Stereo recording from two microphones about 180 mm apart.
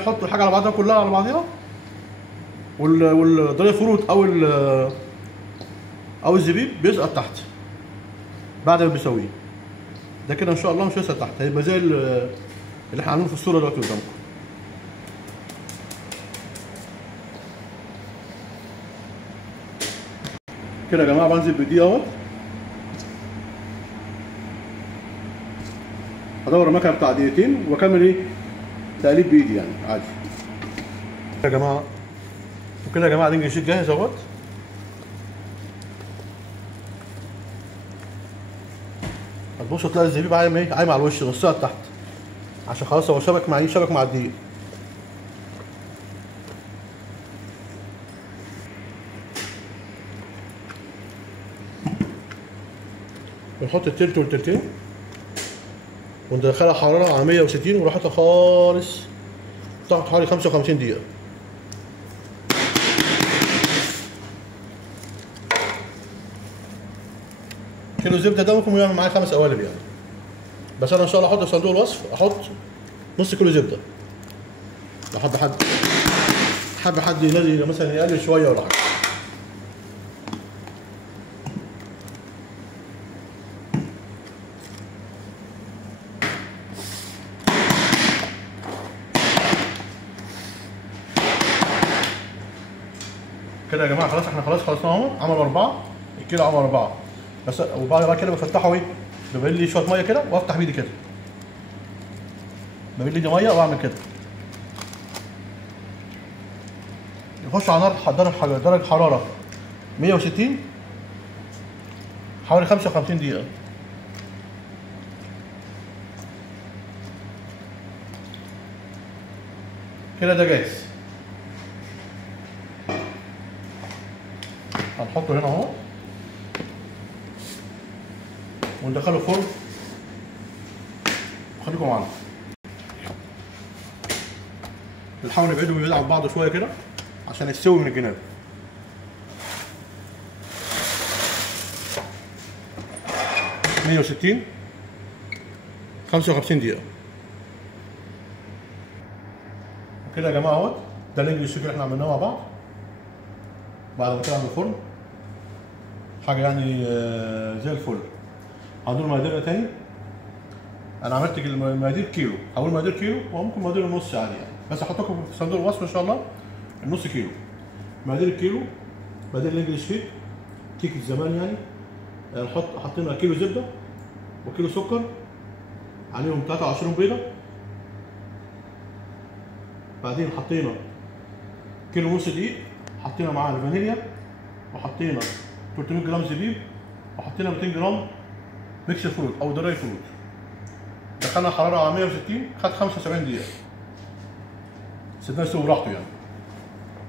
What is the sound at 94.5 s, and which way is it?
Speech, 10° right (ahead or behind).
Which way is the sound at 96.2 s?
10° right (ahead or behind).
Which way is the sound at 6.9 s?
10° right (ahead or behind).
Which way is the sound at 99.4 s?
Centre (ahead or behind).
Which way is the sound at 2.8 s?
15° right (ahead or behind).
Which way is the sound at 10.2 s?
15° right (ahead or behind).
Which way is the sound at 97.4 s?
15° left (ahead or behind).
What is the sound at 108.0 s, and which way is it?
A man's voice, 15° left (ahead or behind).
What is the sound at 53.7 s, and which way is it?
A man's voice, 70° right (ahead or behind).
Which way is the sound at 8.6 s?
10° right (ahead or behind).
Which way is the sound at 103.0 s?
5° left (ahead or behind).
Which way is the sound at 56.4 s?
70° right (ahead or behind).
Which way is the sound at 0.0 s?
20° right (ahead or behind).